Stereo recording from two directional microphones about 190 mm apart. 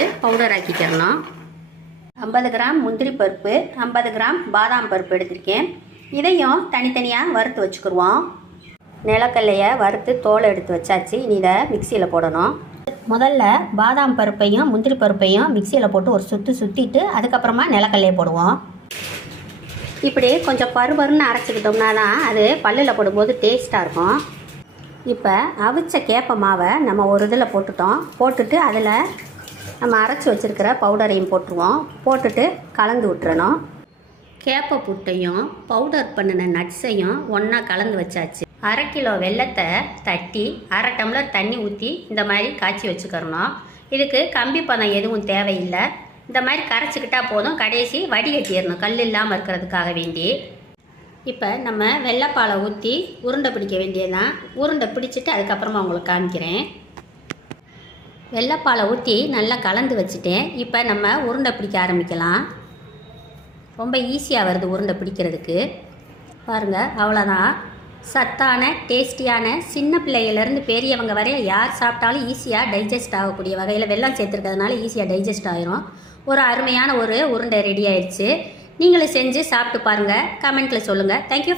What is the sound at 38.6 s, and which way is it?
A woman's voice, 10° left (ahead or behind).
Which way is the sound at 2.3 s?
15° right (ahead or behind).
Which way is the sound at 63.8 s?
20° left (ahead or behind).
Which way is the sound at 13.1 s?
25° right (ahead or behind).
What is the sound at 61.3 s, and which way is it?
A woman's voice, 20° left (ahead or behind).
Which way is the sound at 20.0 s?
10° right (ahead or behind).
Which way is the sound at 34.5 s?
50° right (ahead or behind).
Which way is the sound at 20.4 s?
10° right (ahead or behind).